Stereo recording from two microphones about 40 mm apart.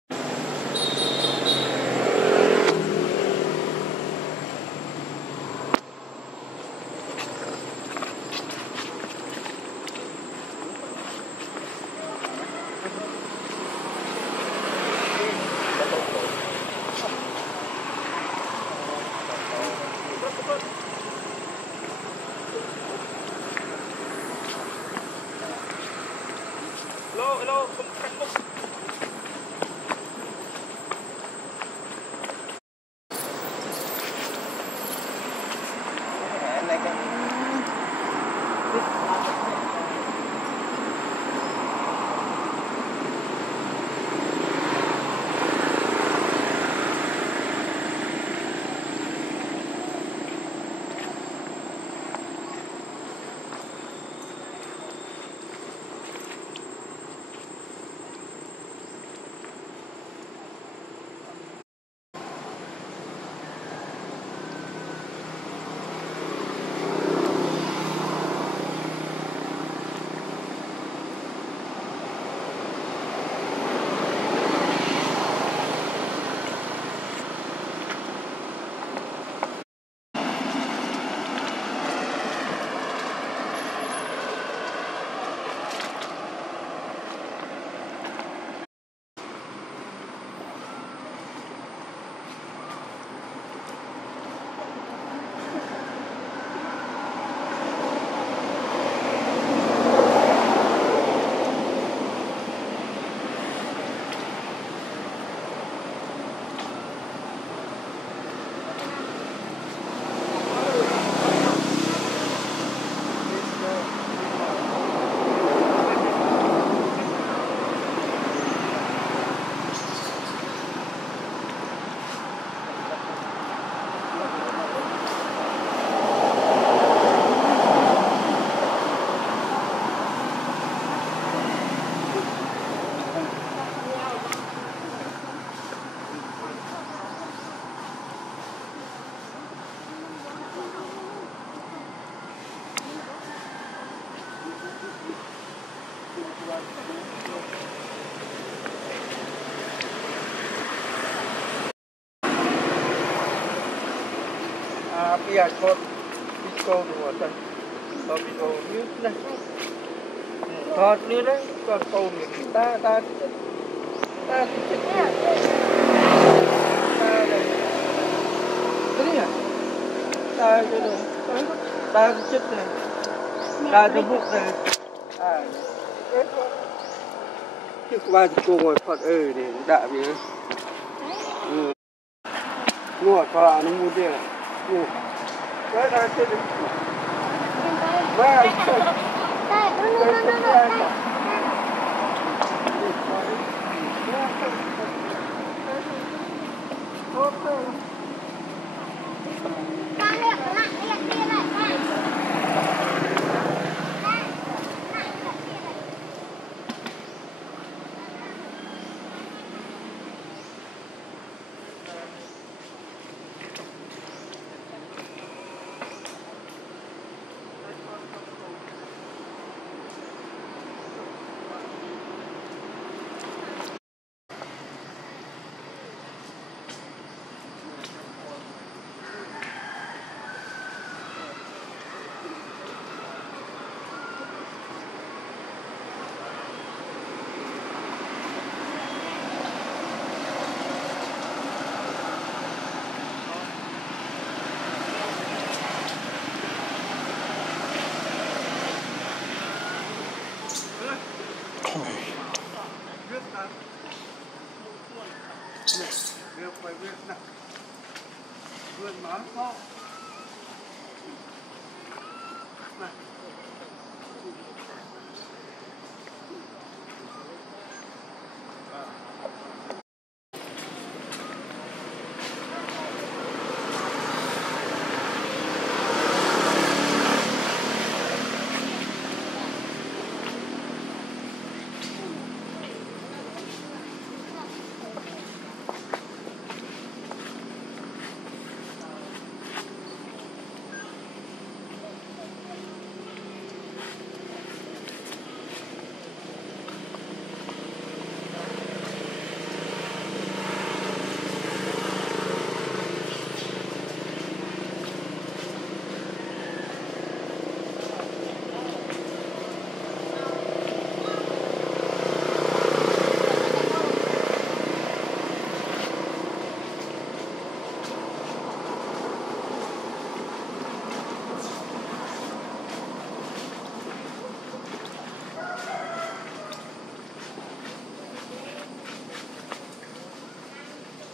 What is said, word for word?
Hello, không khách bốc. Iya, kok pisau dua tan, kau pisau ni dah. Kau ni dah, kau tahu ni, ta ta ta ta ceknya. Ta dah. Ini ya? Ta jadi, ta ceknya. Ta jebuk dah. Ah, eh. chứ qua thì cô ngồi Phật ơi để đại vì ừ. Ngồi Phật nó mua tiền mua cái này cái này đây phải biết nè vườn món kho này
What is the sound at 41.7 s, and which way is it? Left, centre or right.
Vehicle, right.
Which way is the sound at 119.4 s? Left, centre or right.
Centre.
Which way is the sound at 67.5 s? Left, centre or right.
Centre.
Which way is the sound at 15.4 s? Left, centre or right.
Left.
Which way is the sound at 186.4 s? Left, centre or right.
Left.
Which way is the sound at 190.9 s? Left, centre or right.
Left.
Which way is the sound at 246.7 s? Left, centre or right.
Centre.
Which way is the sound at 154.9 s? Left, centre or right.
Right.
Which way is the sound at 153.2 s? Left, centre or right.
Left.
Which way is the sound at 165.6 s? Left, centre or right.
Right.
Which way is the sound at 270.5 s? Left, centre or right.
Left.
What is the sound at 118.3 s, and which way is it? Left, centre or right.
Vehicle, centre.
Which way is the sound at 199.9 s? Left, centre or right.
Right.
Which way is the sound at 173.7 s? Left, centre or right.
Right.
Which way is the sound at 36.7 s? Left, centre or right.
Right.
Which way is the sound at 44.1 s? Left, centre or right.
Right.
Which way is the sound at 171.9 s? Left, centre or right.
Centre.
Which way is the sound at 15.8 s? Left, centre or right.
Left.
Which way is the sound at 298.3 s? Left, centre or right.
Centre.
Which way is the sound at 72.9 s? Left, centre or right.
Left.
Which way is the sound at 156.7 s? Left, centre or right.
Right.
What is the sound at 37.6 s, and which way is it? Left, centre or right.
Vehicle, right.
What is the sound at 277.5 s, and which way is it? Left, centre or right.
Vehicle, right.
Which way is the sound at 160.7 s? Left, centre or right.
Right.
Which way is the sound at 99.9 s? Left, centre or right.
Left.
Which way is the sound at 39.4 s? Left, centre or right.
Right.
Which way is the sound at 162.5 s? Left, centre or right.
Left.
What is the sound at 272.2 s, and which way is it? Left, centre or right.
Vehicle, left.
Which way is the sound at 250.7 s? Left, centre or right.
Right.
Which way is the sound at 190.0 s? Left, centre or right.
Right.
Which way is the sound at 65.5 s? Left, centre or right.
Left.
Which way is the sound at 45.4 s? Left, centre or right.
Right.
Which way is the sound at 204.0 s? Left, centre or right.
Right.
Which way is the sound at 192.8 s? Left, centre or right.
Left.